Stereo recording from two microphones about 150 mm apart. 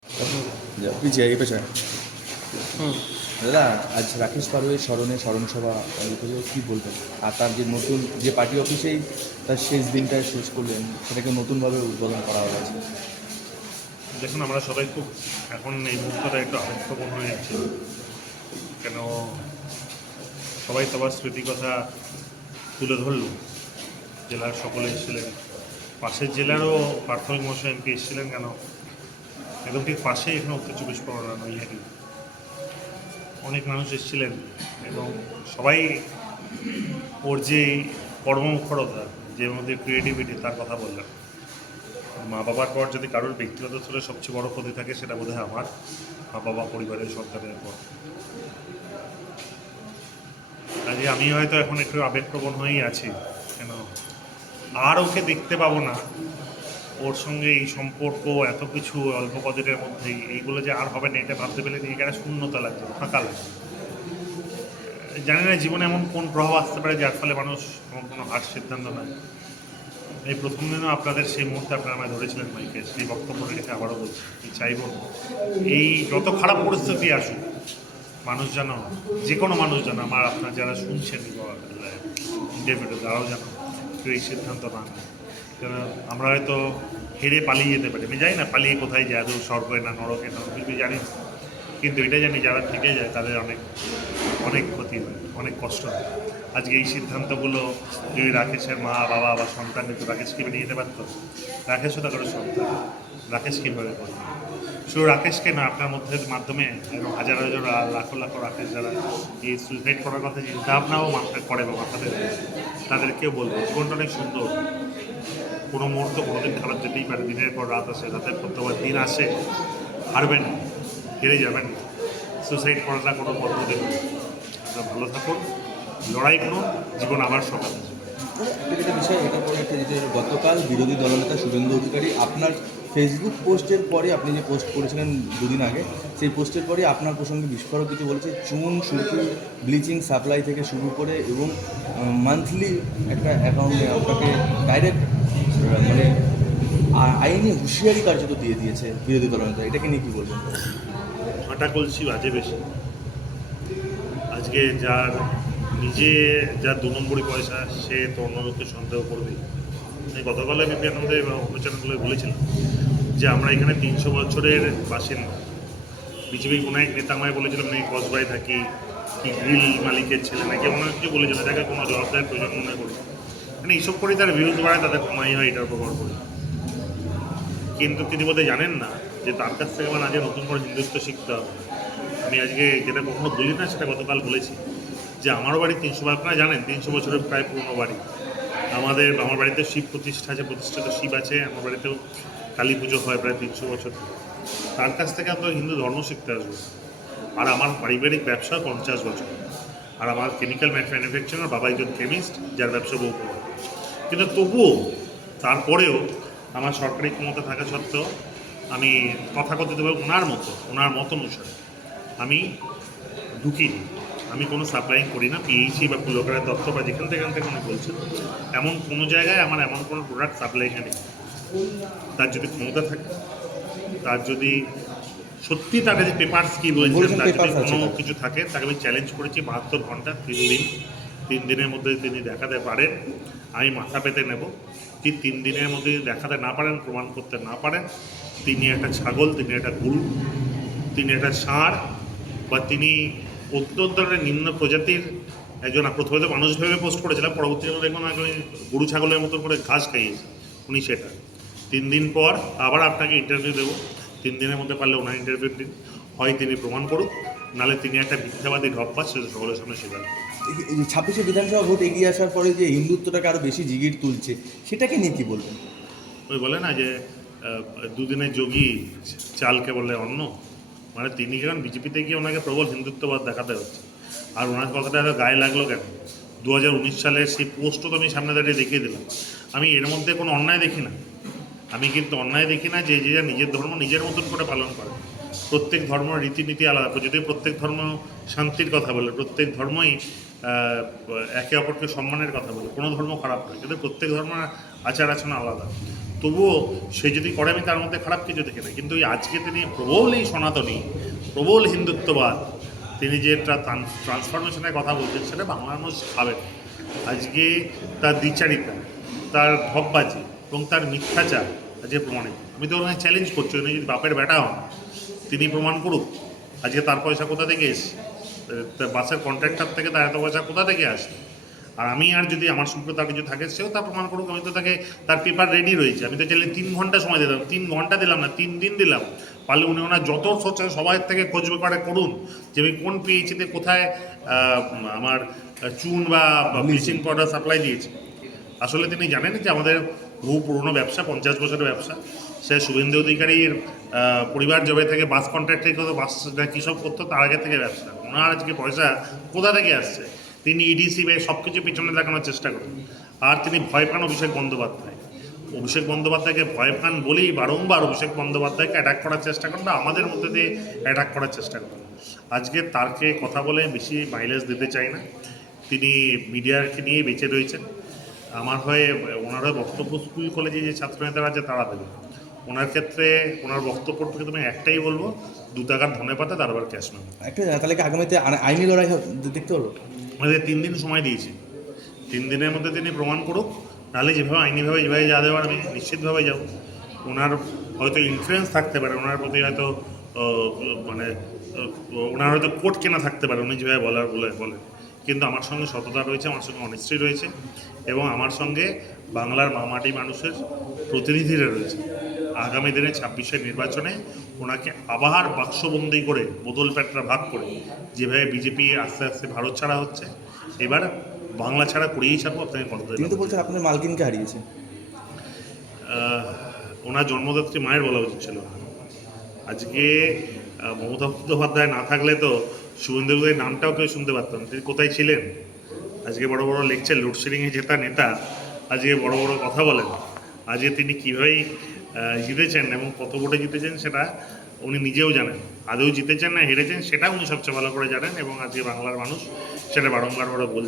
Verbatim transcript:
পিছিয়ে এই পেছনে হুম দাদা আজ রাকেশ পারুয়ের স্মরণে স্মরণসভা কী বলবেন? আর তার যে নতুন যে পার্টি অফিসেই তার শেষ দিনটায় শেষ করলেন, সেটাকে নতুনভাবে উদ্বোধন করা হয়েছে। দেখুন, আমরা সবাই খুব এখন এই মুহূর্তটা একটু আবেগপ্রবণ হয়ে যাচ্ছে, কেন সবাই সবার স্মৃতি কথা তুলে ধরল। জেলার সকলে এসেছিলেন, পাশের জেলারও প্রাথমিক মশাই এমপি এসেছিলেন, কেন একদম ঠিক পাশে এখানে উত্তর চব্বিশ পরগনা নৈহাটি অনেক মানুষ এসেছিলেন এবং সবাই ওর যে কর্মমুখরতা, যে মধ্যে ক্রিয়েটিভিটি, তার কথা বললেন। মা বাবার পর যদি কারোর ব্যক্তিগত স্তরে সবচেয়ে বড় ক্ষতি থাকে, সেটা বোধ হয় আমার মা বাবা পরিবারের সন্তানের পর। কাজে আমি হয়তো এখন একটু আবেগপ্রবণ হয়েই আছি, কেন আর ওকে দেখতে পাবো না। ওর সঙ্গে এই সম্পর্ক এত কিছু অল্প কদিনের মধ্যেই, এইগুলো যে আর হবে না এটা ভাবতে পেলে নিজেকে শূন্যতা লাগছে, ফাঁকা লাগছে। জানি না জীবনে এমন কোন প্রভাব আসতে পারে যার ফলে মানুষ এমন কোনো হার সিদ্ধান্ত নেয়। এই প্রথম দিনও আপনাদের সেই মুহূর্তে আপনারা আমায় ধরেছিলেন মাইকে, সেই বক্তব্য রেখে আবারও বলছি, চাইব এই যত খারাপ পরিস্থিতি আসুক, মানুষ যেন, যে কোনো মানুষ যেন, আমার আপনার যারা শুনছেন ইন্টারভিউতে তারাও যেন কেউ এই সিদ্ধান্ত না নেয়। কেন আমরা হয়তো হেরে পালিয়ে যেতে পারি, আমি জানি না পালিয়ে কোথায় যায়, আদৌ স্বর্গে না নরকে না কিছু জানি, কিন্তু এটা জানি যারা থেকে যায় তাদের অনেক অনেক ক্ষতি হয়, অনেক কষ্ট হয়। আজকে এই সিদ্ধান্তগুলো যদি রাকেশের মা বাবা বা সন্তান কিন্তু রাকেশকে নিয়ে যেতে পারত, রাকেশও তাদের সন্তান, রাকেশ কীভাবে করবে? শুধু রাকেশকে না, আপনার মধ্যে মাধ্যমে হাজার হাজার লাখো লাখো রাকেশ যারা এই সুইসাইড করার কথা চিন্তা ভাবনাও মাথায় করে বা মাথাতে, তাদেরকেও বলবো জীবনটা অনেক সুন্দর। কোনো মুহূর্ত কোনোদিন খারাপ যেতেই পারে, দিনের পর রাত আসে, রাতের পর তোমার দিন আসে, হারবেন, হেরে যাবেন। সুইসাইড করাটা কোনো পদ্ধতি নয়। আপনারা ভালো থাকুন, লড়াই করুন, জীবন আবার সকাল আসবে। একটা বিষয় এটা পরে একটা যে গতকাল বিরোধী দলনেতা শুভেন্দু অধিকারী আপনার ফেসবুক পোস্টের পরে, আপনি যে পোস্ট করেছিলেন দুদিন আগে, সেই পোস্টের পরে আপনার প্রসঙ্গে বিস্ফোরক কিছু বলেছে। চুন, সুরকি, ব্লিচিং সাপ্লাই থেকে শুরু করে এবং মান্থলি একটা অ্যাকাউন্টে আপনাকে ডাইরেক্ট মানে আইনি হুঁশিয়ারি কার্যত দিয়ে দিয়েছে বিরোধী দলনেতা, এটাকে নিয়ে কী বলবেন? হাঁটা কলসি বাজে বেশি। আজকে যার নিজে যার দু নম্বরই পয়সা, সে তো অন্য লোককে সন্দেহ করবেই। গতকালে বিপি আনন্দে অনুষ্ঠানগুলো বলেছিলাম যে আমরা এখানে তিনশো বছরের বাসিন্দা। বিজেপি কোনো এক নেতা আমায় বলেছিলাম নাকি কসবায় থাকি, কি গ্রিল মালিকের ছেলে নাকি অন্য কিছু বলেছিল, তাকে কোনো জবাবদারির প্রয়োজন মনে করি। মানে এইসব করে তার ভিউজ বাড়ায়, তাদের কমাই হয়, এটার উপর করি। কিন্তু তিনি বোধহয় জানেন না যে তার কাছ থেকে আমার আজকে নতুন করে হিন্দুত্ব শিখতে হবে। আমি আজকে যেটা কখনো বলি না, সেটা গতকাল বলেছি যে আমারও বাড়ি তিনশো আপনারা জানেন তিনশো বছরের প্রায় পুরনো বাড়ি। আমাদের আমার বাড়িতে শিব প্রতিষ্ঠা আছে, প্রতিষ্ঠিত শিব আছে। আমার বাড়িতেও কালী পুজো হয় প্রায় তিনশো বছর। তার কাছ থেকে আমরা হিন্দু ধর্ম শিখতে আসবো। আর আমার পারিবারিক ব্যবসা পঞ্চাশ বছর। আর আমার কেমিক্যাল ম্যানুফ্যাকচারার, বাবা একজন কেমিস্ট যার ব্যবসা বহু বড়। কিন্তু তবুও তারপরেও আমার সরকারি ক্ষমতা থাকা সত্ত্বেও আমি তথাকথিতভাবে ওনার মতো ওনার মত অনুসারে আমি ঢুকিনি। আমি কোনো সাপ্লাইং করি না। পিএইচি বা কুলকারের দত্ত বা যেখান থেকে এখান থেকে উনি বলছেন, এমন কোনো জায়গায় আমার এমন কোনো প্রোডাক্ট সাপ্লাইংয়ে নেই। তার যদি ক্ষমতা থাকে, তার যদি সত্যি তার কাছে পেপারস কী বলছেন, তার যদি কোনো কিছু থাকে, তাকে আমি চ্যালেঞ্জ করেছি বাহাত্তর ঘন্টা তিন দিন তিন দিনের মধ্যে তিনি দেখাতে পারেন, আমি মাথা পেতে নেব। কি তিন দিনের মধ্যে দেখাতে না পারেন, প্রমাণ করতে না পারেন, তিনি একটা ছাগল, তিনি একটা গরু, তিনি একটা ষাঁড়, বা তিনি অত্যন্ত নিম্ন প্রজাতির একজন, প্রথমে তো মানুষ ভেবে পোস্ট করেছিলাম, পরবর্তীকালে দেখুন গরু ছাগলের মতো করে ঘাস খাইয়েছে উনি সেটা। তিন দিন পর আবার আপনাকে ইন্টারভিউ দেবো, তিন দিনের মধ্যে পারলে ওনার ইন্টারভিউ দিন, হয় তিনি প্রমাণ করুক, নাহলে তিনি একটা মিথ্যাবাদী ঢপ্পা, সেটা সকলের সামনে স্বীকার করুন। ছাব্বিশে বিধানসভা ভোট এগিয়ে আসার পরে যে হিন্দুত্বটাকে আরও বেশি জিগির তুলছে, সেটাকে নিয়ে কী বলবেন? ওই বলে না যে দুদিনের যোগী চালকে বলে অন্য, মানে তিনি কেন বিজেপিতে গিয়ে ওনাকে প্রবল হিন্দুত্ববাদ দেখাতে হচ্ছে। আর ওনার কথাটা এত গায়ে লাগলো কেন? দু হাজার উনিশ সালের সেই পোস্টও তো আমি সামনে দাঁড়িয়ে দেখিয়ে দিলাম। আমি এর মধ্যে কোনো অন্যায় দেখি না, আমি কিন্তু অন্যায় দেখি না যে যে নিজের ধর্ম নিজের মতন করে পালন করে। প্রত্যেক ধর্ম রীতিনীতি আলাদা, যদি প্রত্যেক ধর্ম শান্তির কথা বলে, প্রত্যেক ধর্মই একে অপরকে সম্মানের কথা বলে, কোনো ধর্ম খারাপ নয়, কিন্তু প্রত্যেক ধর্মের আচার আচরণ আলাদা। তবুও সে যদি করে, আমি তার মধ্যে খারাপ কিছু দেখি না। কিন্তু এই আজকে তিনি প্রবল এই সনাতনী, প্রবল হিন্দুত্ববাদ, তিনি যে একটা ট্রান্সফরমেশনের কথা বলছেন, সেটা বাংলার মানুষ খাবেন। আজকে তার দ্বিচারিতা, তার ঢপবাজি এবং তার মিথ্যাচার আজকে প্রমাণিত। আমি তো ওনাকে চ্যালেঞ্জ করছি, উনি যদি বাপের বেটা হন, তিনি প্রমাণ করুক আজকে তার পয়সা কোথা থেকে এসছে, বাসের কন্ট্রাক্টর থেকে তার এত পয়সা কোথা থেকে আসে। আর আমি আর যদি আমার সম্পর্কে তার কিছু থাকে, সেও তা প্রমাণ করুক। আমি তো তাকে, তার পেপার রেডি রয়েছে, আমি তো চাইলে তিন ঘন্টা সময় দিলাম, তিন ঘন্টা দিলাম না, তিন দিন দিলাম। পারলে উনি ওনার যত সোর্স সবাই থেকে খোঁজ ব্যাপারে করুন, যে আমি কোন পিএইচিতে কোথায় আমার চুন বা ব্লিচিং পাউডার সাপ্লাই দিয়েছি। আসলে তিনি জানেন যে আমাদের বহু পুরনো ব্যবসা, পঞ্চাশ বছরের ব্যবসা। সে শুভেন্দু অধিকারীর পরিবার জবে থেকে বাস কন্ট্রাক্ট থেকে বাস কী সব করতো, তার আগে থেকে ব্যবসা। ওনার আজকে পয়সা কোথা থেকে আসছে, তিনি ইডিসি বে সব কিছু পিছনে দেখানোর চেষ্টা করেন। আর তিনি ভয় পান অভিষেক বন্দ্যোপাধ্যায়, অভিষেক বন্দ্যোপাধ্যায়কে ভয় পান বলেই বারংবার অভিষেক বন্দ্যোপাধ্যায়কে অ্যাটাক করার চেষ্টা করেন, বা আমাদের মধ্যে দিয়ে অ্যাটাক করার চেষ্টা করেন। আজকে তারকে কথা বলে বেশি মাইলেজ দিতে চাই না, তিনি মিডিয়াকে নিয়ে বেঁচে রয়েছেন। আমার হয়ে ওনারা বক্তব্য স্কুল কলেজে যে ছাত্রনেতারা আছে তারা দেবে। ওনার ক্ষেত্রে ওনার বক্তব্যটাকে তুমি একটাই বলবো, দু টাকার ধনে পাতা তার আবার ক্যাশ নেবে। একটা তাহলে কি আগামীতে আইনি লড়াই দেখতে পারবো? আমাদের তিন দিন সময় দিয়েছি, তিন দিনের মধ্যে তিনি প্রমাণ করুক, নাহলে যেভাবে আইনিভাবে যেভাবে যা দেওয়ার আমি নিশ্চিতভাবে যাব। ওনার হয়তো ইনফ্লুয়েন্স থাকতে পারে, ওনার প্রতি হয়তো মানে ওনার হয়তো কোর্ট কেনা থাকতে পারে, উনি যেভাবে বলার বলে বলে কিন্তু আমার সঙ্গে সততা রয়েছে, আমার সঙ্গে অনিশ্চয় রয়েছে, এবং আমার সঙ্গে বাংলার মামাটি মানুষের প্রতিনিধিরা রয়েছে। আগামী দিনে ছাব্বিশের নির্বাচনে ওনাকে আবার বাক্সবন্দি করে, বদল প্যাটরা ভাগ করে, যেভাবে বিজেপি আস্তে আস্তে ভারত ছাড়া হচ্ছে, এবার বাংলা ছাড়া করিয়েই ছাড়বো। আপনাকে কথা কিন্তু বলছেন আপনার মালকিনকে হারিয়েছে, ওনার জন্মদাত্রী মায়ের বলা উচিত ছিল। আজকে মমতা বন্দ্যোপাধ্যায় না থাকলে তো শুভেন্দু অধিকারীর নামটাও কেউ শুনতে পারতাম, তিনি কোথায় ছিলেন। আজকে বড় বড় লেকচার, লোডশেডিংয়ে জেতা নেতা আজকে বড় বড় কথা বলেন। আজকে তিনি কীভাবেই জিতেছেন এবং কত ভোটে জিতেছেন সেটা উনি নিজেও জানেন। আদৌ জিতেছেন না হেরেছেন সেটা উনি সবচেয়ে ভালো করে জানেন, এবং আজকে বাংলার মানুষ সেটা বারংবার বড় বলছে।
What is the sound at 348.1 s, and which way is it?
A man's voice, 15° left (ahead or behind).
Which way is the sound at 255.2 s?
10° left (ahead or behind).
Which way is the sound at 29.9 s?
15° left (ahead or behind).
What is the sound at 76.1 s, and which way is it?
A man's voice, 25° left (ahead or behind).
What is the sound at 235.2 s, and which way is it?
A man's voice, 15° left (ahead or behind).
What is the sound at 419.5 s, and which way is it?
A man's voice, 15° left (ahead or behind).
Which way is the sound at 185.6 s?
10° left (ahead or behind).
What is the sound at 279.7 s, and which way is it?
A man's voice, 15° left (ahead or behind).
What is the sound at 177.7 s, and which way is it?
A man's voice, 10° left (ahead or behind).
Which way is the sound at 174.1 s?
15° left (ahead or behind).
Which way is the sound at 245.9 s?
15° left (ahead or behind).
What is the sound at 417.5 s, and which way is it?
A man's voice, 10° left (ahead or behind).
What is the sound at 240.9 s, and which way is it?
A man's voice, 15° left (ahead or behind).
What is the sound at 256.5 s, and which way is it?
A man's voice, 20° left (ahead or behind).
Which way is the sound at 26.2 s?
15° left (ahead or behind).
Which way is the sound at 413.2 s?
65° right (ahead or behind).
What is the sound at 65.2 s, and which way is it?
A man's voice, 15° left (ahead or behind).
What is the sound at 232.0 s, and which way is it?
A man's voice, 5° left (ahead or behind).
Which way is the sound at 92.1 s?
20° left (ahead or behind).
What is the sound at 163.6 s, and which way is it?
A man's voice, 15° left (ahead or behind).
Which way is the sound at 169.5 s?
10° left (ahead or behind).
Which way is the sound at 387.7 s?
20° left (ahead or behind).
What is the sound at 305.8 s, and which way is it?
Speech, 20° left (ahead or behind).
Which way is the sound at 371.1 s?
10° left (ahead or behind).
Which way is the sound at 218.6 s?
10° left (ahead or behind).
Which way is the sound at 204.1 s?
15° left (ahead or behind).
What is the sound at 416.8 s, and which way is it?
A man's voice, 15° left (ahead or behind).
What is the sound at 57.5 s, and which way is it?
A man's voice, 10° left (ahead or behind).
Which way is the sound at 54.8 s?
20° left (ahead or behind).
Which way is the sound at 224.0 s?
10° left (ahead or behind).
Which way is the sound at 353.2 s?
20° left (ahead or behind).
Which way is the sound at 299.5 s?
15° left (ahead or behind).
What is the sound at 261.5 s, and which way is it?
A man's voice, 70° right (ahead or behind).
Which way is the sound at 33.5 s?
20° left (ahead or behind).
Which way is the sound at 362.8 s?
20° left (ahead or behind).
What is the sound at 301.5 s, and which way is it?
A man's voice, 25° left (ahead or behind).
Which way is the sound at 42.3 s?
15° left (ahead or behind).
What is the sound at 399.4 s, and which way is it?
A man's voice, 15° left (ahead or behind).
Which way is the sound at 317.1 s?
20° left (ahead or behind).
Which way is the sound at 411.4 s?
25° left (ahead or behind).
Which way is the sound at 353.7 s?
10° left (ahead or behind).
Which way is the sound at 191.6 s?
10° left (ahead or behind).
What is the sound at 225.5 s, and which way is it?
A man's voice, 10° left (ahead or behind).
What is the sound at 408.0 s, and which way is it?
A man's voice, 25° left (ahead or behind).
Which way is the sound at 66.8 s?
5° left (ahead or behind).